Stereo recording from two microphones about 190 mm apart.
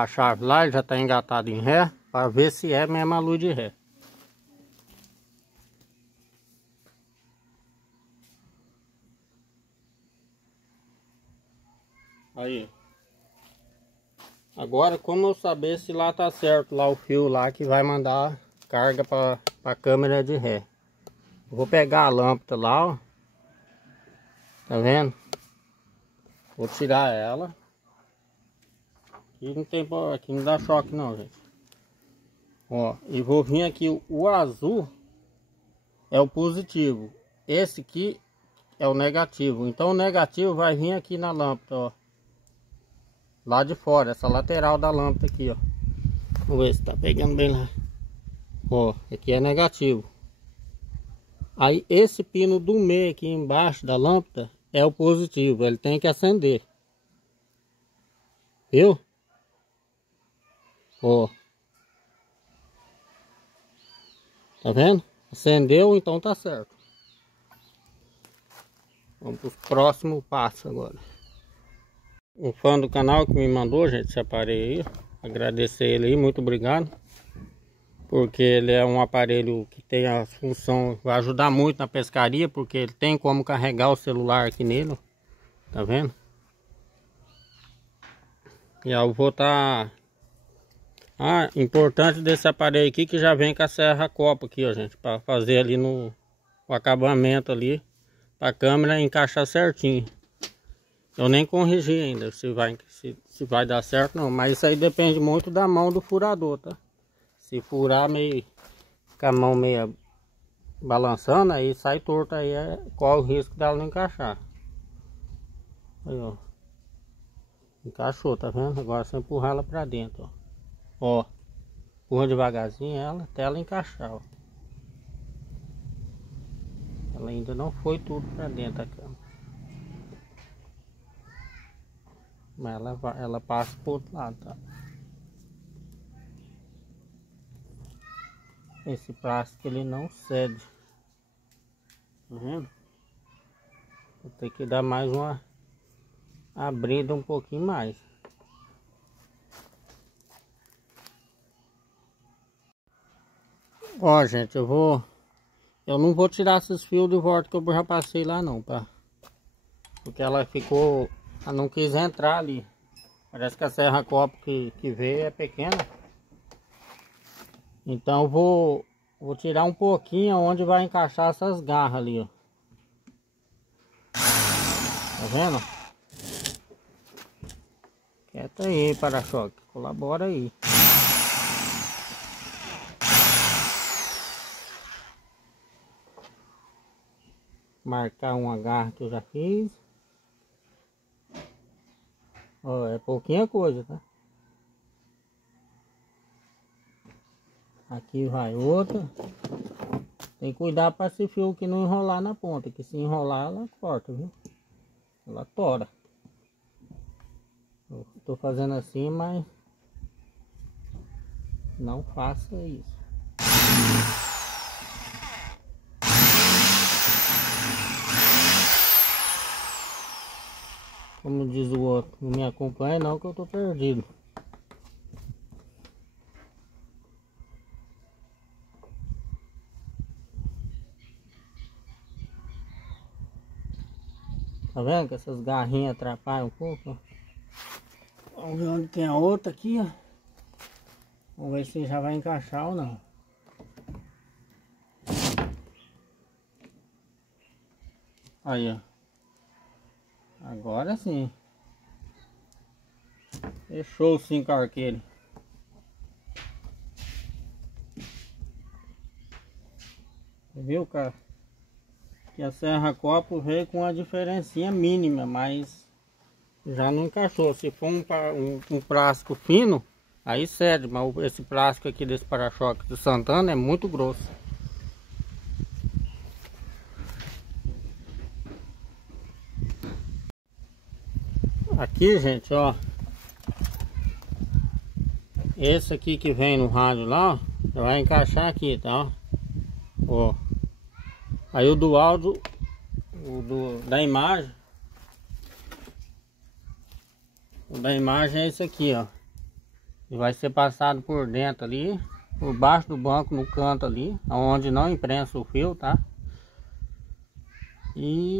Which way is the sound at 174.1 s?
15° left (ahead or behind).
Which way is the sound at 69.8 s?
5° left (ahead or behind).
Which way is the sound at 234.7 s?
25° left (ahead or behind).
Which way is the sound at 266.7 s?
45° left (ahead or behind).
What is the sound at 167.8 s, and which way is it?
Speech, 25° left (ahead or behind).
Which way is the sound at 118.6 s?
15° left (ahead or behind).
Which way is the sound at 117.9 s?
20° left (ahead or behind).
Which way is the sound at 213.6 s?
15° left (ahead or behind).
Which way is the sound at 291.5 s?
25° left (ahead or behind).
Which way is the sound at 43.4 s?
20° left (ahead or behind).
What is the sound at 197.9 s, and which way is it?
Speech, 20° left (ahead or behind).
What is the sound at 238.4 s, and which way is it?
Speech, 30° left (ahead or behind).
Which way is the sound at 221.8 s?
25° left (ahead or behind).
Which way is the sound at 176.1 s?
Centre (ahead or behind).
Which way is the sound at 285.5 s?
30° left (ahead or behind).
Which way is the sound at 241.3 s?
40° left (ahead or behind).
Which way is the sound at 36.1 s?
20° left (ahead or behind).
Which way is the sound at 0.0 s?
10° left (ahead or behind).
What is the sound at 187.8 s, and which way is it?
Speech, 35° left (ahead or behind).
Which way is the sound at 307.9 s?
5° left (ahead or behind).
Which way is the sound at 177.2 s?
15° left (ahead or behind).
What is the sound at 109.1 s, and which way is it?
Speech, 15° left (ahead or behind).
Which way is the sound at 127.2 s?
10° left (ahead or behind).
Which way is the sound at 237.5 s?
10° left (ahead or behind).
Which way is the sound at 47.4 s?
35° left (ahead or behind).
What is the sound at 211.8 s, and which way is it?
Speech, 30° left (ahead or behind).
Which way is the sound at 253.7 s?
40° left (ahead or behind).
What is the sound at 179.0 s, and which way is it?
Wood, 15° left (ahead or behind).